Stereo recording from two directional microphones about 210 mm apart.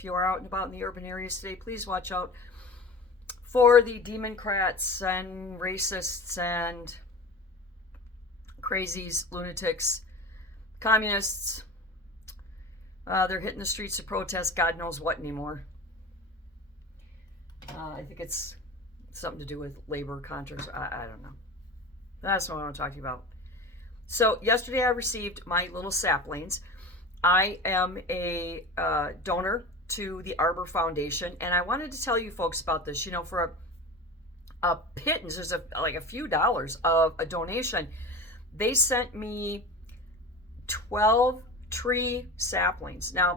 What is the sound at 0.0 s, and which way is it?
Speech, 10° left (ahead or behind).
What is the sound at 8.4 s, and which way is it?
Speech, 10° left (ahead or behind).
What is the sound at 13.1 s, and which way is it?
Speech, 15° left (ahead or behind).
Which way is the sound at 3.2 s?
10° left (ahead or behind).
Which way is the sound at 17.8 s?
10° left (ahead or behind).